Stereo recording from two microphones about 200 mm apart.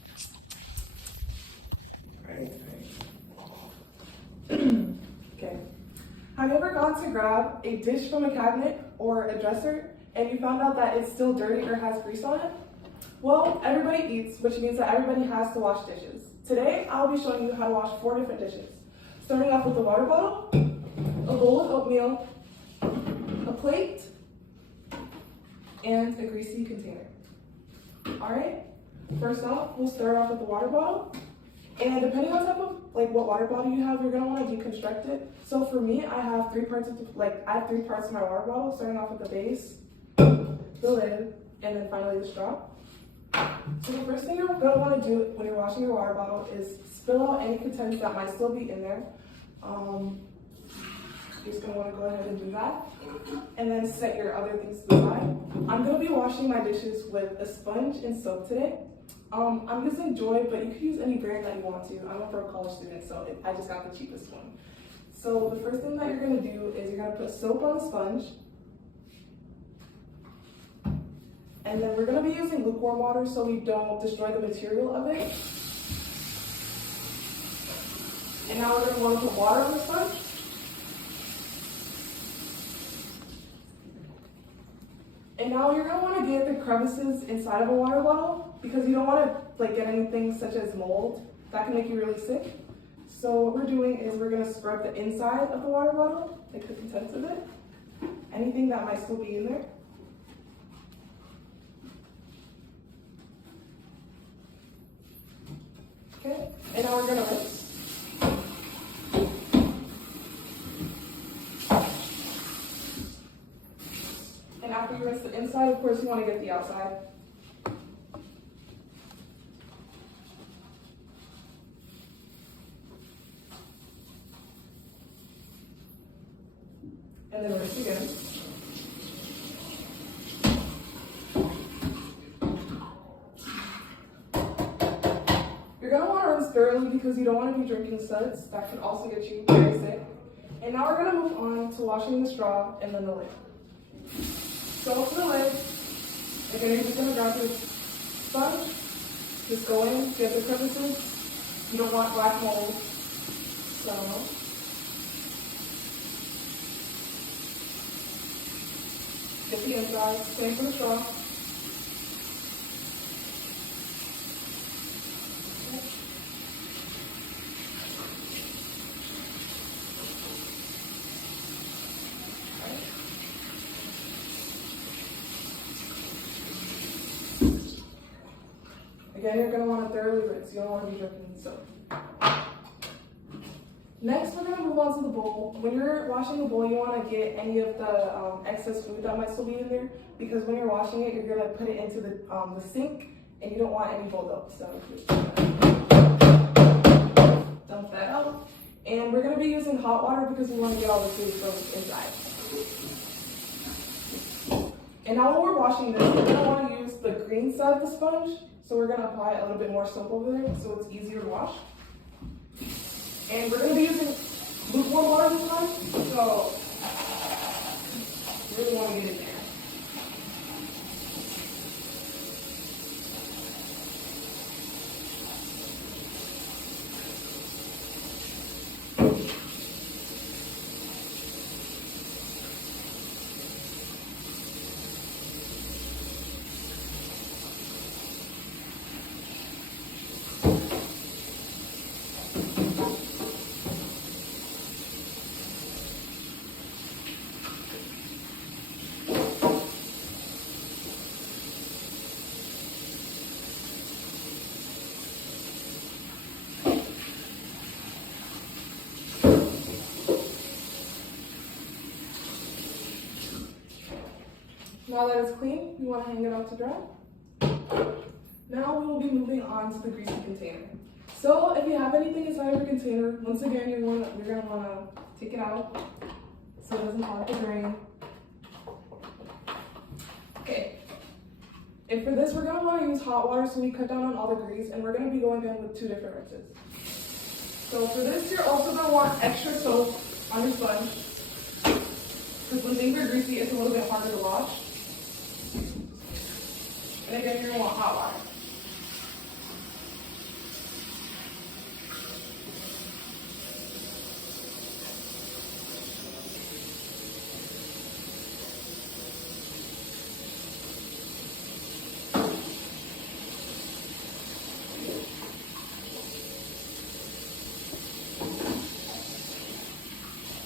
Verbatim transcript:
Right. Okay. Have you ever gone to grab a dish from a cabinet or a dresser and you found out that it's still dirty or has grease on it? Well, everybody eats, which means that everybody has to wash dishes. Today, I'll be showing you how to wash four different dishes. Starting off with a water bottle, a bowl of oatmeal, a plate, and a greasy container. All right, first off, we'll start off with the water bottle. And depending on type of, like what water bottle you have, you're gonna wanna deconstruct it. So for me, I have three parts of, the, like I have three parts of my water bottle, starting off with the base, the lid, and then finally the straw. So the first thing you're gonna wanna do when you're washing your water bottle is spill out any contents that might still be in there. Um, you're just gonna wanna go ahead and do that. And then set your other things to the side. I'm gonna be washing my dishes with a sponge and soap today. Um, I'm using Joy, but you can use any brand that you want to. I'm a pro college student, so it, I just got the cheapest one. So the first thing that you're gonna do is you're gonna put soap on the sponge. And then we're gonna be using lukewarm water so we don't destroy the material of it. And now we're gonna want to put water on the sponge. And now you're gonna wanna get the crevices inside of a water bottle because you don't wanna like get anything such as mold. That can make you really sick. So what we're doing is we're gonna scrub the inside of the water bottle, like the contents of it, anything that might still be in there. Okay, and now we're gonna rinse. And after you rinse the inside, of course, you want to get the outside. And then rinse again. You're going to want to rinse thoroughly because you don't want to be drinking suds. That can also get you very sick. And now we're going to move on to washing the straw and then the lid. So for the lid, again, you're just going to grab this sponge, just go in, get the crevices. You don't want black mold. So, get the inside, same for the straw. Okay. Again, you're going to want to thoroughly rinse. You don't want to be dripping in soap. Next, we're going to move on to the bowl. When you're washing the bowl, you want to get any of the um, excess food that might still be in there, because when you're washing it, you're going to put it into the, um, the sink, and you don't want any buildup. So just dump that out. And we're going to be using hot water because we want to get all the food from inside. And now when we're washing this, we're going to want to use the green side of the sponge. So we're going to apply a little bit more soap over there so it's easier to wash. And we're going to be using lukewarm water this time, so you really want to get in there. Now that it's clean, you want to hang it out to dry. Now we will be moving on to the greasy container. So if you have anything inside of your container, once again, you're going to, you're going to want to take it out so it doesn't clog the drain. Okay. And for this, we're going to want to use hot water so we cut down on all the grease, and we're going to be going in with two different rinses. So for this, you're also going to want extra soap on your sponge, because when things are greasy, it's a little bit harder to wash. And again, you're going to want hot water.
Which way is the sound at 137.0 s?
5° right (ahead or behind).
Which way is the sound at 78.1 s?
25° right (ahead or behind).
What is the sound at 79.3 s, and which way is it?
Speech, 25° right (ahead or behind).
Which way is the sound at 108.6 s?
10° right (ahead or behind).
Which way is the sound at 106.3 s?
10° right (ahead or behind).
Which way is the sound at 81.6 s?
25° right (ahead or behind).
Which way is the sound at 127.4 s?
10° right (ahead or behind).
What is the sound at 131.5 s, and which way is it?
Music, 10° right (ahead or behind).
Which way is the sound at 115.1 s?
10° right (ahead or behind).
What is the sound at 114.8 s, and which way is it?
Speech, 25° right (ahead or behind).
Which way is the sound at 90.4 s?
10° right (ahead or behind).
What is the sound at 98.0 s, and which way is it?
A woman's voice, 25° right (ahead or behind).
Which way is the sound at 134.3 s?
10° right (ahead or behind).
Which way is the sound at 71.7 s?
25° right (ahead or behind).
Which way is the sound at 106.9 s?
10° right (ahead or behind).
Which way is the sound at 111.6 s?
25° right (ahead or behind).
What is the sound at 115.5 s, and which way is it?
Speech, 25° right (ahead or behind).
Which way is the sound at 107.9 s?
25° right (ahead or behind).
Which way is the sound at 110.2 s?
25° right (ahead or behind).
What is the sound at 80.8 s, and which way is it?
Vehicle, 10° right (ahead or behind).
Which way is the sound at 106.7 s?
25° right (ahead or behind).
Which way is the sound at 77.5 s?
25° right (ahead or behind).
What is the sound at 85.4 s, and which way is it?
A woman's voice, 25° right (ahead or behind).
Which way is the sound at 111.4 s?
10° right (ahead or behind).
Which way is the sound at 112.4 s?
25° right (ahead or behind).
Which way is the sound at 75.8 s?
25° right (ahead or behind).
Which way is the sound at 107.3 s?
25° right (ahead or behind).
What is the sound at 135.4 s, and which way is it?
Door, 25° right (ahead or behind).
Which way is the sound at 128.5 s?
10° right (ahead or behind).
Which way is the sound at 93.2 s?
25° right (ahead or behind).